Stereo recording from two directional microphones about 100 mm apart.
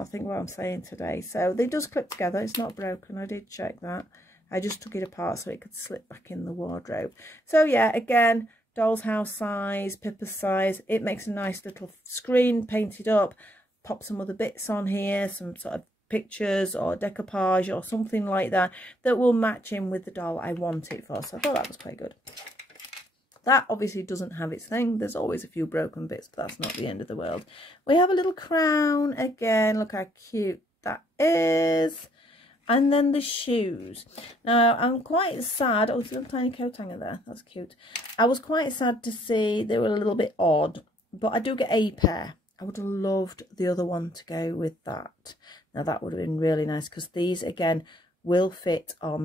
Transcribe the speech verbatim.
I think what I'm saying today. So they just clip together. It's not broken. I did check that. I just took it apart so it could slip back in the wardrobe. So yeah, again, doll's house size, Pippa's size. It makes a nice little screen painted up. Pop some other bits on here, some sort of pictures or decoupage or something like that that will match in with the doll I want it for. So I thought that was quite good. That obviously doesn't have its thing. There's always a few broken bits, but that's not the end of the world. We have a little crown again. Look how cute that is. And then the shoes. Now, I'm quite sad. Oh, it's a little tiny coat hanger there. That's cute. I was quite sad to see they were a little bit odd, but I do get a pair. I would have loved the other one to go with that. Now, that would have been really nice because these, again, will fit on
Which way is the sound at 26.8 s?
65° left (ahead or behind).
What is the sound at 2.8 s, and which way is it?
Speech, 30° left (ahead or behind).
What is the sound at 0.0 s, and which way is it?
Speech, 30° left (ahead or behind).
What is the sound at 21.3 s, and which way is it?
Speech, 40° left (ahead or behind).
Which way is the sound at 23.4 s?
35° left (ahead or behind).